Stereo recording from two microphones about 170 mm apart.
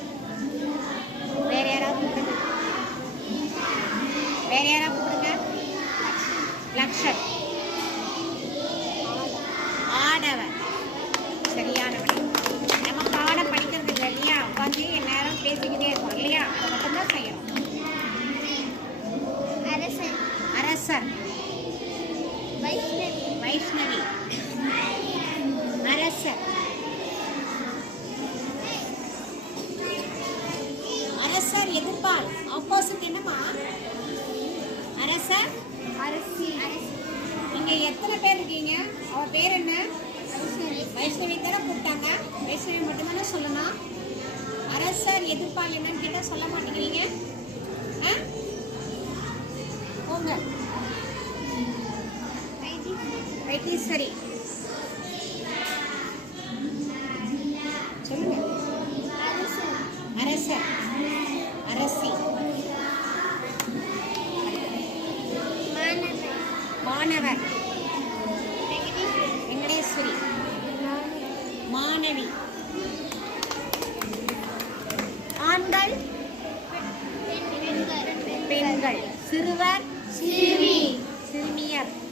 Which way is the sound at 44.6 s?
30° left (ahead or behind).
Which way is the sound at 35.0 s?
35° left (ahead or behind).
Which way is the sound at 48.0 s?
35° left (ahead or behind).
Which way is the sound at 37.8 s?
30° left (ahead or behind).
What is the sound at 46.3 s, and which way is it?
A woman's voice, 30° left (ahead or behind).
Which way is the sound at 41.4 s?
35° left (ahead or behind).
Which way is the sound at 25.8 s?
50° left (ahead or behind).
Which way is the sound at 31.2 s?
30° left (ahead or behind).